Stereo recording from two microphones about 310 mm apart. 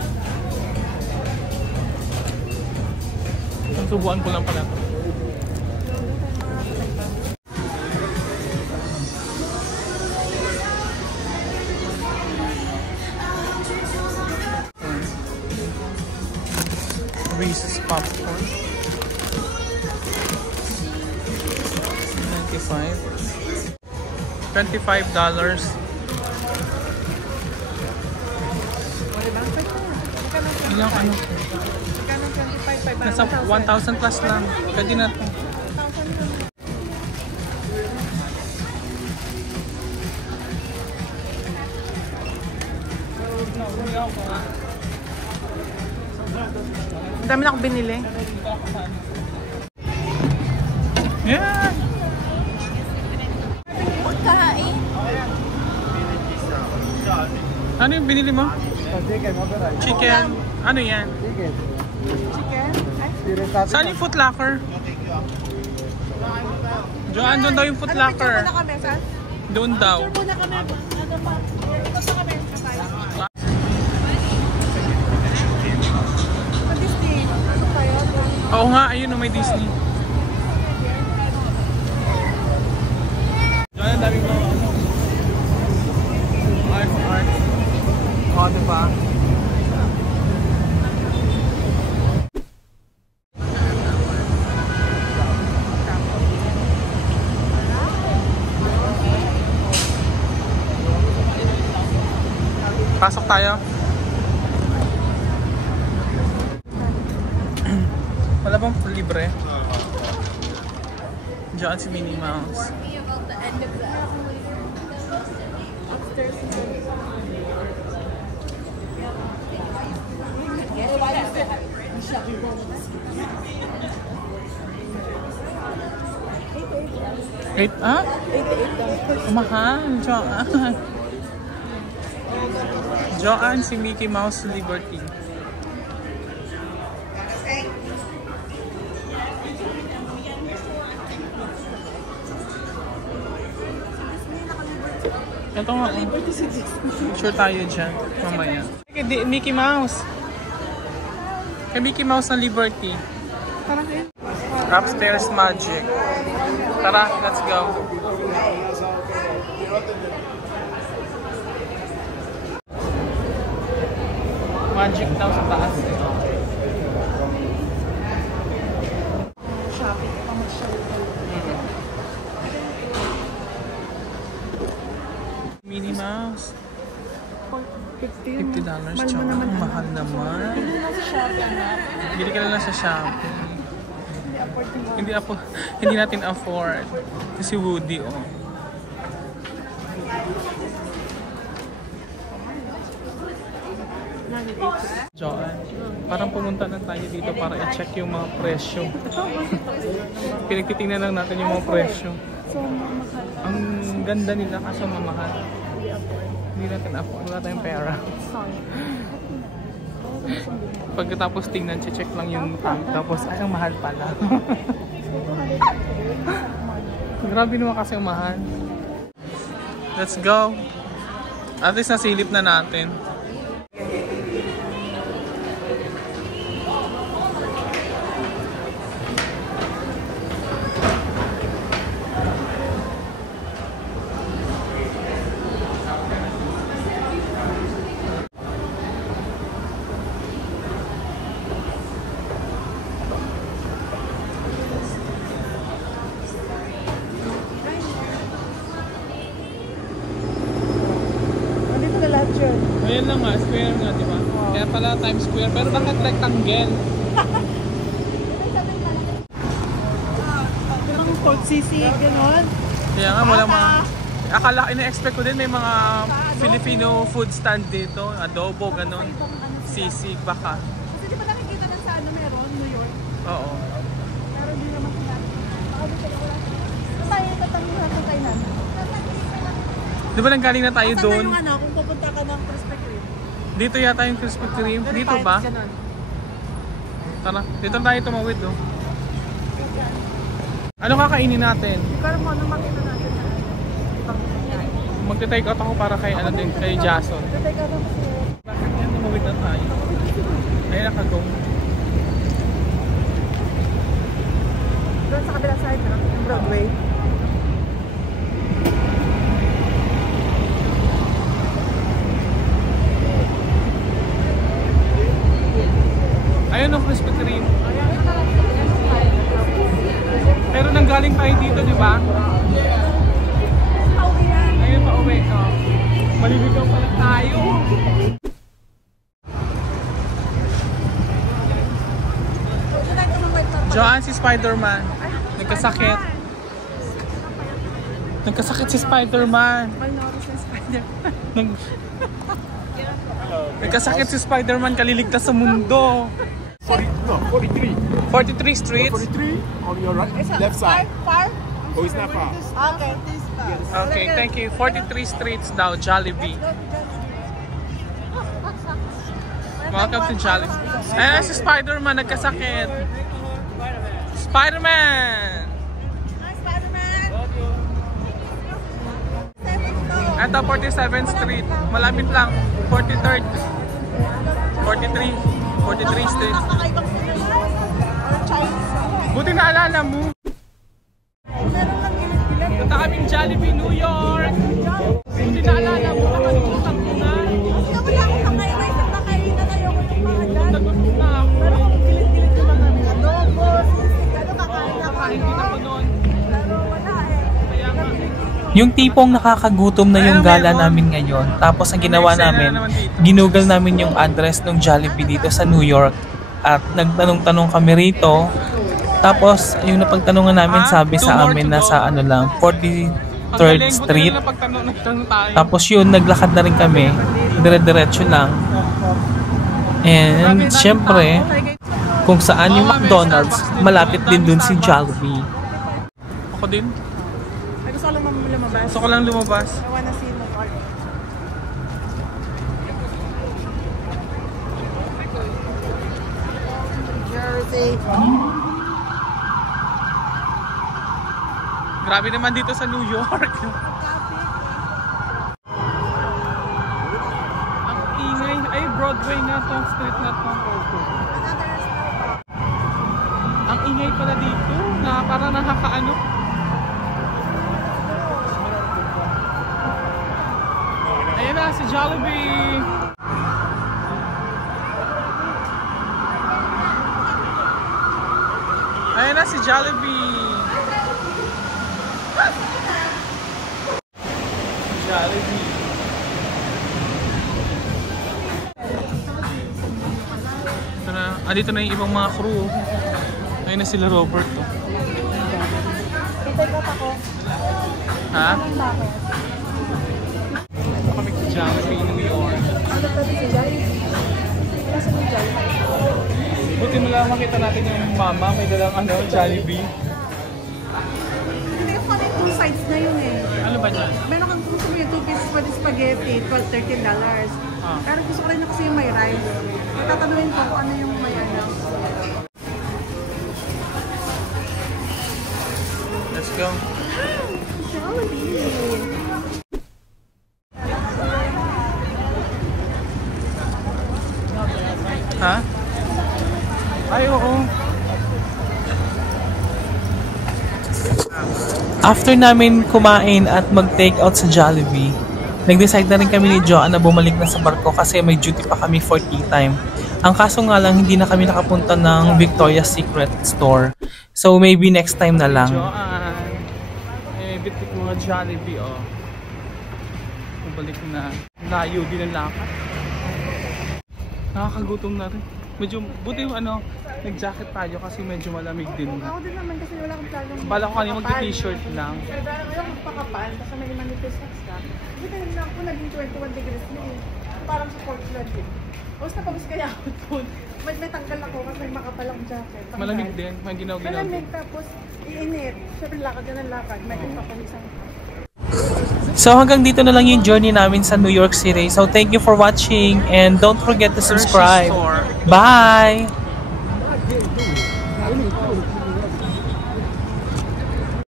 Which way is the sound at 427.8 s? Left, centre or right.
Right.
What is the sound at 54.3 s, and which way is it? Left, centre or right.
Vehicle, left.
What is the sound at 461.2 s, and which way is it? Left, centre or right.
Speech, centre.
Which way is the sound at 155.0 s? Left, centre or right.
Centre.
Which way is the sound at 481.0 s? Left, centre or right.
Centre.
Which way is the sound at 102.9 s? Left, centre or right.
Centre.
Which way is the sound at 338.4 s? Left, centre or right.
Centre.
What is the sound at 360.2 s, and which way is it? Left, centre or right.
Speech, centre.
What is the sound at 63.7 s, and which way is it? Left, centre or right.
Speech, centre.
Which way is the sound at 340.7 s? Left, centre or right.
Right.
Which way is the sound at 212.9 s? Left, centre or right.
Centre.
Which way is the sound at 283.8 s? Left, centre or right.
Centre.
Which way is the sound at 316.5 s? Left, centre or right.
Centre.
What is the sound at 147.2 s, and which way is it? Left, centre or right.
Speech, centre.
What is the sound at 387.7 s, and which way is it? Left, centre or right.
Music, centre.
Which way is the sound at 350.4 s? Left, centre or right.
Right.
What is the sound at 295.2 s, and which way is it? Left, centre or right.
Speech, centre.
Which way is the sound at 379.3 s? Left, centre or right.
Centre.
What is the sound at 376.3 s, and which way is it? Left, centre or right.
Speech, centre.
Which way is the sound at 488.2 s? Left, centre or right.
Centre.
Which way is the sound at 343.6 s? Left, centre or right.
Centre.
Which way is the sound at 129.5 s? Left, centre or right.
Centre.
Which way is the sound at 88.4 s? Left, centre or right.
Centre.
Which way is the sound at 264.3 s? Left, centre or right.
Centre.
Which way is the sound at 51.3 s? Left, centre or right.
Centre.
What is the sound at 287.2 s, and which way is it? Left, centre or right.
Speech, centre.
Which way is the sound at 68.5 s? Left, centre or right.
Right.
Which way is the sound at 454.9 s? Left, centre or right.
Centre.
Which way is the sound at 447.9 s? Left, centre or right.
Centre.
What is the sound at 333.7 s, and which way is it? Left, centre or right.
Speech, centre.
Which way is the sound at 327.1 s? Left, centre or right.
Centre.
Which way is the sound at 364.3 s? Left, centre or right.
Centre.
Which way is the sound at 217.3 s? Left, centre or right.
Centre.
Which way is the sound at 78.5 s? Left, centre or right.
Centre.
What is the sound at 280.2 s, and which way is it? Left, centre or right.
Speech, centre.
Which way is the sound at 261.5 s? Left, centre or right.
Left.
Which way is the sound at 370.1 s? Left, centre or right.
Centre.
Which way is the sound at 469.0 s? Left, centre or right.
Centre.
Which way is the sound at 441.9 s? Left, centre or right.
Centre.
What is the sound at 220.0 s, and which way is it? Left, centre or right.
Speech, centre.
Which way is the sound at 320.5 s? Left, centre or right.
Centre.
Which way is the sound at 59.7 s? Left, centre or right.
Centre.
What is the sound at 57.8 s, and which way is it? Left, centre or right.
Speech, centre.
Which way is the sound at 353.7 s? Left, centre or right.
Centre.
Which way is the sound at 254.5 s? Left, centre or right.
Centre.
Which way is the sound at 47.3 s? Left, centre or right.
Centre.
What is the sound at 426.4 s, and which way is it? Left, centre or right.
Speech, centre.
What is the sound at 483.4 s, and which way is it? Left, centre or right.
Speech, centre.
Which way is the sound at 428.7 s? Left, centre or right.
Centre.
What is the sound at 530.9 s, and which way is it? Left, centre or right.
Speech, centre.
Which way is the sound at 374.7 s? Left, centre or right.
Centre.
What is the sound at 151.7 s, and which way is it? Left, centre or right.
Speech, centre.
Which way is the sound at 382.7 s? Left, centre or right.
Centre.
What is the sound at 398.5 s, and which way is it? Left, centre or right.
Speech, centre.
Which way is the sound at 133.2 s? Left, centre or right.
Centre.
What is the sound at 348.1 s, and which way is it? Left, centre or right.
Speech, centre.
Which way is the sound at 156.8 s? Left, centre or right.
Centre.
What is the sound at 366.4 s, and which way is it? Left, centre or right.
Vehicle, left.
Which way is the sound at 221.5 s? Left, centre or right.
Centre.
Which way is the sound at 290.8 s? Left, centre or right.
Centre.